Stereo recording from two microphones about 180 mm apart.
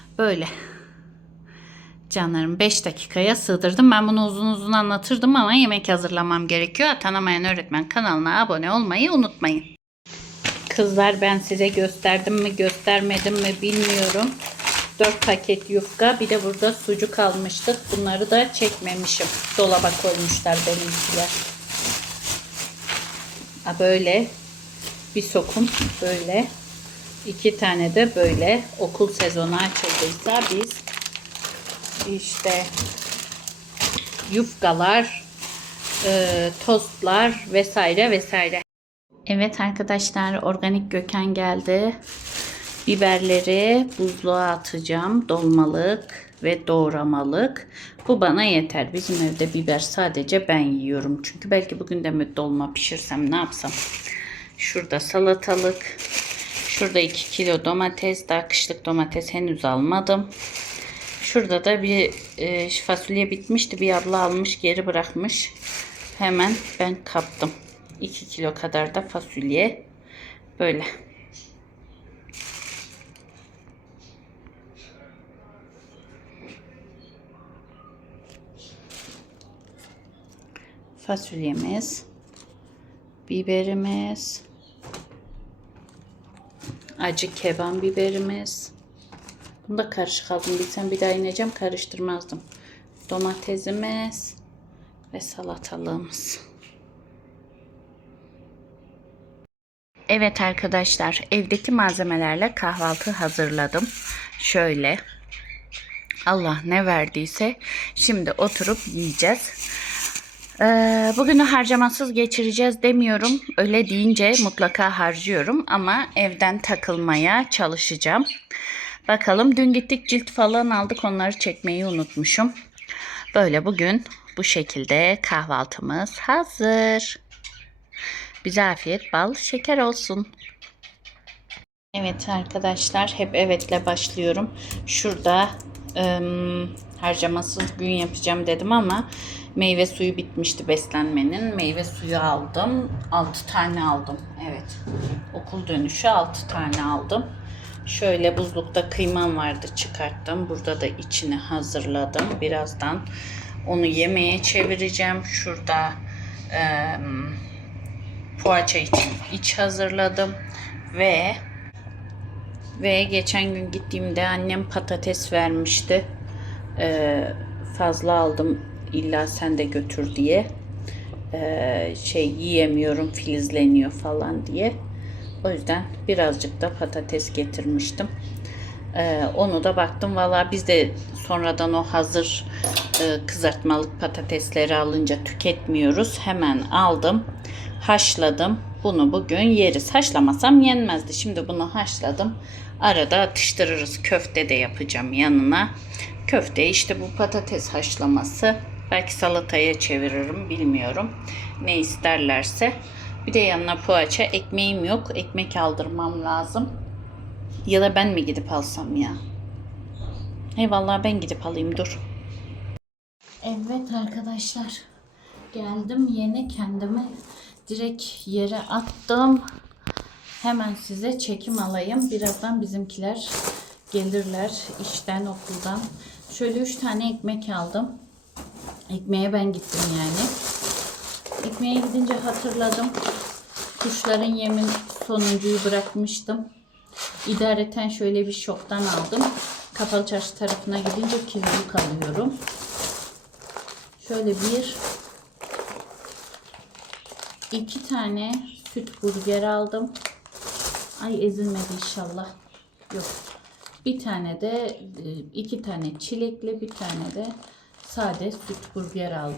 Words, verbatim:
Böyle. Canlarım beş dakikaya sığdırdım. Ben bunu uzun uzun anlatırdım ama yemek hazırlamam gerekiyor. Tanımayan Öğretmen kanalına abone olmayı unutmayın. Kızlar, ben size gösterdim mi göstermedim mi bilmiyorum. dört paket yufka, bir de burada sucuk almıştık. Bunları da çekmemişim. Dolaba koymuşlar benimkiler. Böyle bir sokum, böyle iki tane de böyle. Okul sezonu açıldıysa biz işte yufkalar, e, tostlar vesaire vesaire. Evet arkadaşlar, organik Gökhan geldi. Biberleri buzluğa atacağım. Dolmalık ve doğramalık. Bu bana yeter. Bizim evde biber sadece ben yiyorum. Çünkü belki bugün de mi dolma pişirsem, ne yapsam. Şurada salatalık. Şurada iki kilo domates. Daha kışlık domates henüz almadım. Şurada da bir e, fasulye bitmişti. Bir abla almış, geri bırakmış. Hemen ben kaptım. iki kilo kadar da fasulye. Böyle. Fasulyemiz, biberimiz, acı keban biberimiz. Bunu da karışık aldım. Bilsem bir daha ineceğim, karıştırmazdım. Domatesimiz ve salatalığımız. Evet arkadaşlar, evdeki malzemelerle kahvaltı hazırladım. Şöyle. Allah ne verdiyse şimdi oturup yiyeceğiz. Bugünü harcamasız geçireceğiz demiyorum. Öyle deyince mutlaka harcıyorum ama evden takılmaya çalışacağım. Bakalım, dün gittik cilt falan aldık, onları çekmeyi unutmuşum. Böyle bugün bu şekilde kahvaltımız hazır. Bize afiyet bal şeker olsun. Evet arkadaşlar, hep evetle başlıyorum. Şurada ım, harcamasız gün yapacağım dedim ama meyve suyu bitmişti beslenmenin. Meyve suyu aldım. altı tane aldım. Evet. Okul dönüşü altı tane aldım. Şöyle buzlukta kıymam vardı, çıkarttım. Burada da içini hazırladım. Birazdan onu yemeğe çevireceğim. Şurada e, poğaça için iç hazırladım. Ve ve geçen gün gittiğimde annem patates vermişti. E, fazla aldım. İlla sen de götür diye. Ee, şey yiyemiyorum, filizleniyor falan diye. O yüzden birazcık da patates getirmiştim. Ee, onu da baktım. Valla biz de sonradan o hazır e, kızartmalık patatesleri alınca tüketmiyoruz. Hemen aldım. Haşladım. Bunu bugün yeriz. Haşlamasam yenmezdi. Şimdi bunu haşladım. Arada atıştırırız. Köfte de yapacağım yanına. Köfte işte bu patates haşlaması. Belki salataya çeviririm, bilmiyorum. Ne isterlerse. Bir de yanına poğaça. Ekmeğim yok. Ekmek aldırmam lazım. Ya da ben mi gidip alsam ya? Eyvallah, ben gidip alayım, dur. Evet arkadaşlar. Geldim yeni, kendimi direkt yere attım. Hemen size çekim alayım. Birazdan bizimkiler gelirler işten, okuldan. Şöyle üç tane ekmek aldım. Ekmeğe ben gittim yani. Ekmeğe gidince hatırladım. Kuşların yemin sonuncuyu bırakmıştım. İdareten şöyle bir şoktan aldım. Kapalı Çarşı tarafına gidince kiloluk alıyorum. Şöyle bir iki tane süt burger aldım. Ay ezilmedi inşallah. Yok. Bir tane de iki tane çilekli, bir tane de sade süt burger aldım.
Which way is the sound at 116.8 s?
Centre (ahead or behind).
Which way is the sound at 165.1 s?
Centre (ahead or behind).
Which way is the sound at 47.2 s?
5° right (ahead or behind).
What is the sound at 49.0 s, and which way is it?
Speech, 25° left (ahead or behind).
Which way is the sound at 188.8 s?
5° right (ahead or behind).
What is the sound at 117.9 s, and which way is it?
Speech, 5° left (ahead or behind).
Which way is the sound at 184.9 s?
15° right (ahead or behind).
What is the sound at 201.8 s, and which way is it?
Speech, centre (ahead or behind).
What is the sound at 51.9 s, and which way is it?
A woman's voice, 5° right (ahead or behind).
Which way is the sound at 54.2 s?
Centre (ahead or behind).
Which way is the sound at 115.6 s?
20° left (ahead or behind).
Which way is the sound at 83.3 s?
5° left (ahead or behind).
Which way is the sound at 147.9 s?
5° left (ahead or behind).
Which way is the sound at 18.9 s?
5° left (ahead or behind).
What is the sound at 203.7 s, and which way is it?
Speech, centre (ahead or behind).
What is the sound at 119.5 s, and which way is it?
Speech, 25° left (ahead or behind).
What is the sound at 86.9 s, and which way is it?
Speech, centre (ahead or behind).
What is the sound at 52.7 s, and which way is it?
Speech, 10° left (ahead or behind).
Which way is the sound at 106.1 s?
Centre (ahead or behind).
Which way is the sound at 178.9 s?
15° left (ahead or behind).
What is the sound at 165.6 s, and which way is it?
Speech, 10° right (ahead or behind).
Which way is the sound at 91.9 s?
5° left (ahead or behind).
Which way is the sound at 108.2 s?
20° left (ahead or behind).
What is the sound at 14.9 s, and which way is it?
Speech, centre (ahead or behind).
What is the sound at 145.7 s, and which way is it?
Speech, 10° right (ahead or behind).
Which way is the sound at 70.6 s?
5° left (ahead or behind).